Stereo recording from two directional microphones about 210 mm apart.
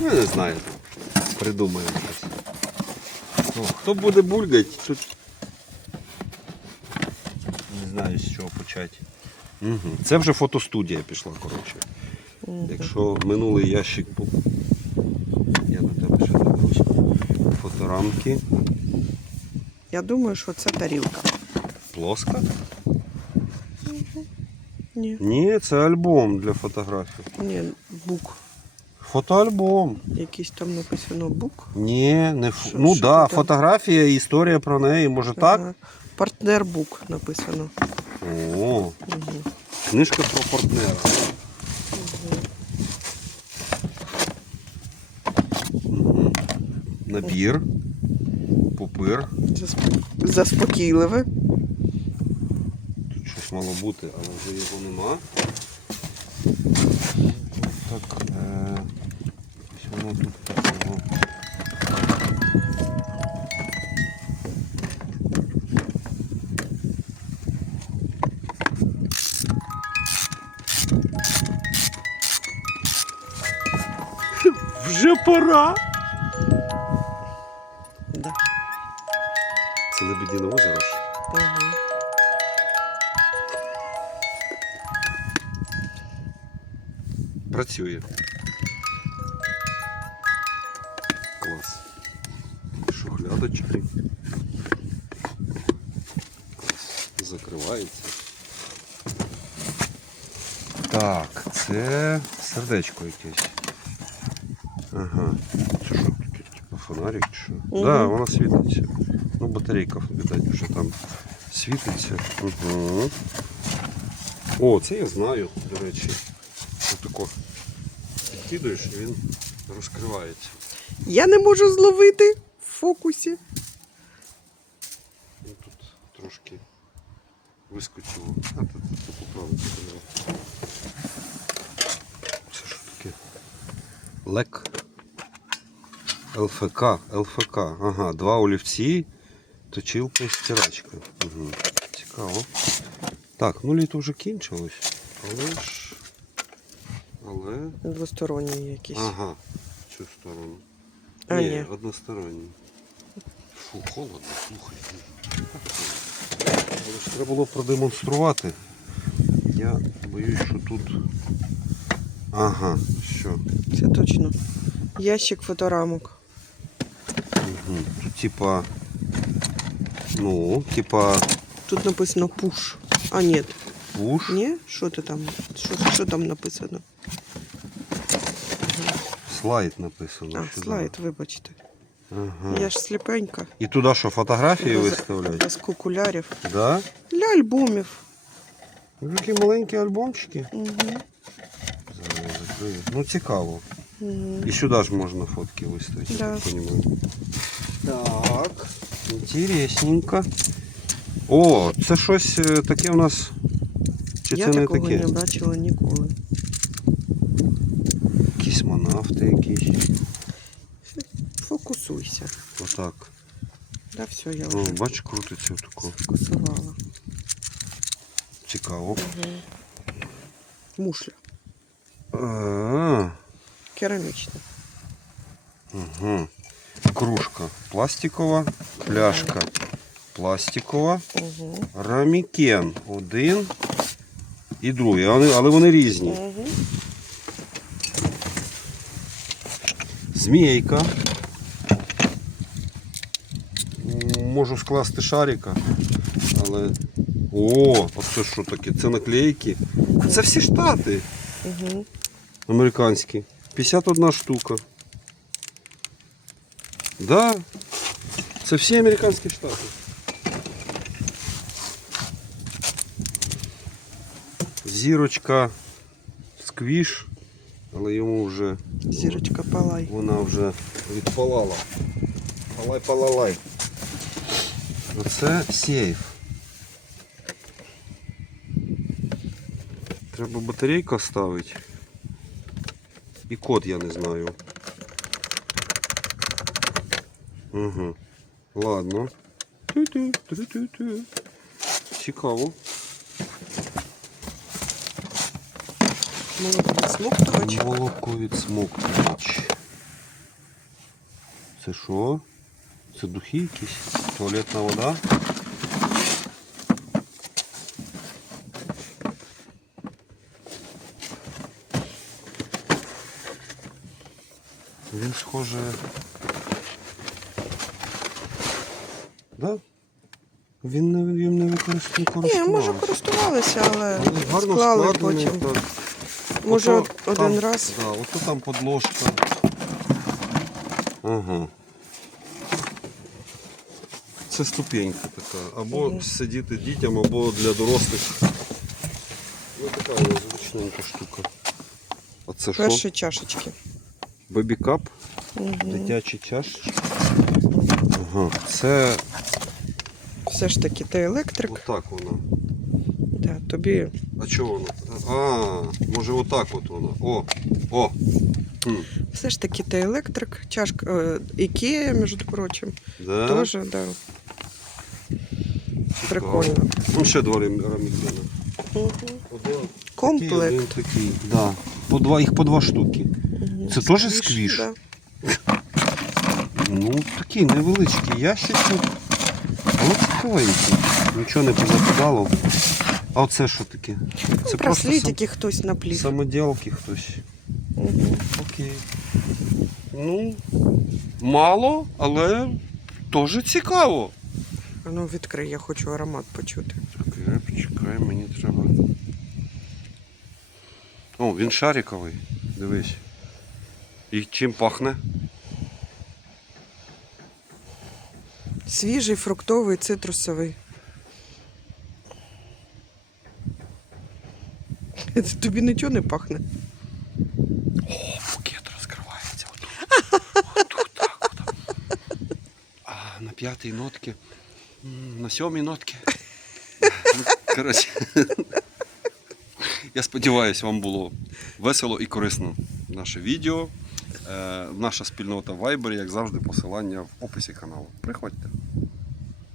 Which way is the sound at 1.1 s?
10° right (ahead or behind).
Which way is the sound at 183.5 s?
10° right (ahead or behind).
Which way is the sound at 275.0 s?
20° right (ahead or behind).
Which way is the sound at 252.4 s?
15° left (ahead or behind).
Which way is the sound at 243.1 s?
10° right (ahead or behind).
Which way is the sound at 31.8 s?
20° right (ahead or behind).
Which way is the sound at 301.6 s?
5° right (ahead or behind).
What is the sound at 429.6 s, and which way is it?
Speech, 5° right (ahead or behind).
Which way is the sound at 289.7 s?
Centre (ahead or behind).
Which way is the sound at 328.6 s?
30° right (ahead or behind).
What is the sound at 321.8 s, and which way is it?
Speech, centre (ahead or behind).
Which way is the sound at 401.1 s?
5° right (ahead or behind).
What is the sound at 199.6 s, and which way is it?
Speech, 5° right (ahead or behind).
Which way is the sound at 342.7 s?
Centre (ahead or behind).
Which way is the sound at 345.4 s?
30° right (ahead or behind).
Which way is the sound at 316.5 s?
10° right (ahead or behind).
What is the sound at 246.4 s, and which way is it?
Speech, 15° right (ahead or behind).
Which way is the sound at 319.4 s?
15° right (ahead or behind).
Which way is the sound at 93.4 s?
10° left (ahead or behind).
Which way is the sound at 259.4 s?
40° left (ahead or behind).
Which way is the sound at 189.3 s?
10° right (ahead or behind).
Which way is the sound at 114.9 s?
35° left (ahead or behind).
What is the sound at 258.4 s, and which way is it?
Speech, 20° left (ahead or behind).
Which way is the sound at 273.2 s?
35° left (ahead or behind).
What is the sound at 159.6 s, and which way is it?
Speech, 5° right (ahead or behind).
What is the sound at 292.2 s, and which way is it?
Speech, 20° left (ahead or behind).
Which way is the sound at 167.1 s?
10° right (ahead or behind).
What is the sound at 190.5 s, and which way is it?
Speech, 5° right (ahead or behind).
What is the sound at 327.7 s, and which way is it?
Speech, 10° right (ahead or behind).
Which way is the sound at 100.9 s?
5° right (ahead or behind).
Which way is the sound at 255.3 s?
30° right (ahead or behind).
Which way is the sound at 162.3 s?
15° right (ahead or behind).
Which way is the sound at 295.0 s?
30° right (ahead or behind).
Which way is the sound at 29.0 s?
15° right (ahead or behind).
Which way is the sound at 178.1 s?
15° right (ahead or behind).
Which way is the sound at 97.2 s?
25° left (ahead or behind).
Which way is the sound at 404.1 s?
5° right (ahead or behind).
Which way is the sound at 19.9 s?
Centre (ahead or behind).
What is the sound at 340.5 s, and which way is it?
Speech, 30° left (ahead or behind).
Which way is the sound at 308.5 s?
Centre (ahead or behind).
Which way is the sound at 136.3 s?
Centre (ahead or behind).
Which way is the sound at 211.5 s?
10° left (ahead or behind).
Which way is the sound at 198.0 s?
35° left (ahead or behind).